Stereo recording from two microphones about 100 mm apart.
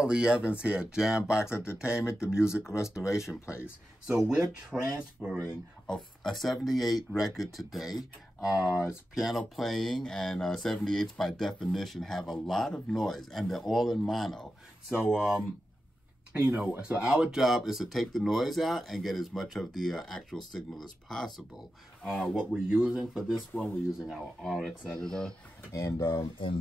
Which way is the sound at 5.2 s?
20° right (ahead or behind).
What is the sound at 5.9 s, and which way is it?
Speech, 5° left (ahead or behind).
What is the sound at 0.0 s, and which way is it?
Speech, 10° right (ahead or behind).